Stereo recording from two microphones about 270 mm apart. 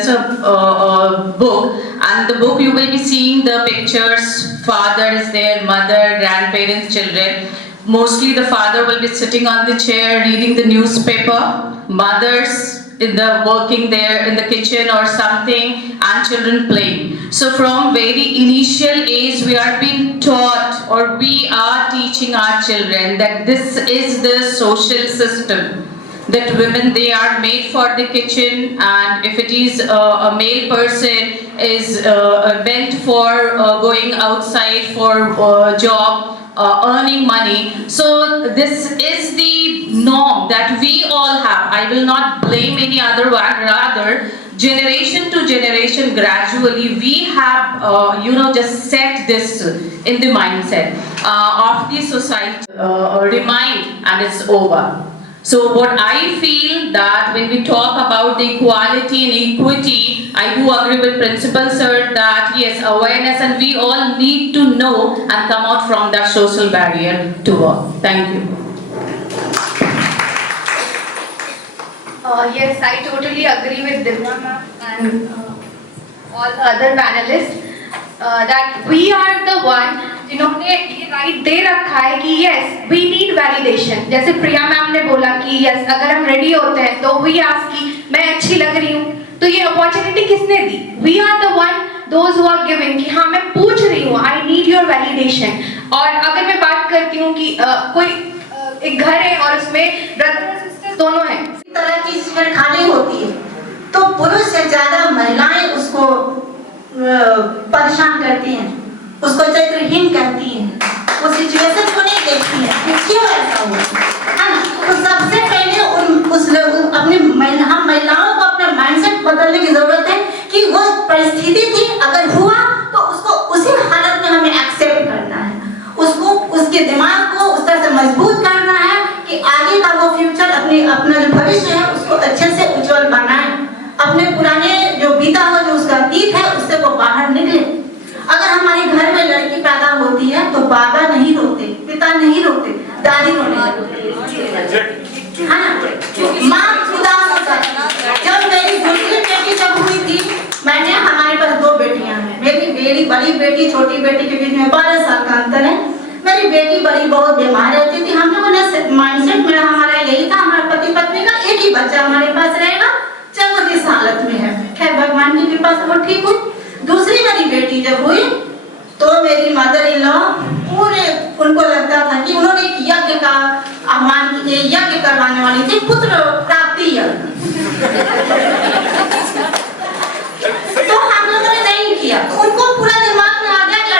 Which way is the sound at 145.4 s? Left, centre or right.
Centre.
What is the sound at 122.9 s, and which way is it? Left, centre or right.
Chuckle, centre.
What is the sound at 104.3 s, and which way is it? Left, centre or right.
Speech, centre.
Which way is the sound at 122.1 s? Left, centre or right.
Centre.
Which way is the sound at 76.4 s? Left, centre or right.
Centre.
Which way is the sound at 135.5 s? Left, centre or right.
Centre.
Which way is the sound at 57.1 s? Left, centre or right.
Centre.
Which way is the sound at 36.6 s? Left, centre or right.
Centre.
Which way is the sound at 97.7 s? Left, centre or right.
Centre.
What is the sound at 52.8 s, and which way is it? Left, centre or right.
A woman's voice, centre.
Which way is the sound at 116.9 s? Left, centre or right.
Centre.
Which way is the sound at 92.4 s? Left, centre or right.
Centre.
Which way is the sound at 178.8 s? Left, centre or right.
Centre.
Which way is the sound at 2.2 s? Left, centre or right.
Right.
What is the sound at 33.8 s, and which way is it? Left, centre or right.
A woman's voice, centre.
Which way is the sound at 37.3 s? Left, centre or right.
Centre.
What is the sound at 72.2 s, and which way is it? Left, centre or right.
A woman's voice, centre.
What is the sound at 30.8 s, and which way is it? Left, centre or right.
A woman's voice, centre.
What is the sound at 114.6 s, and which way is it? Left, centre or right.
Dog, centre.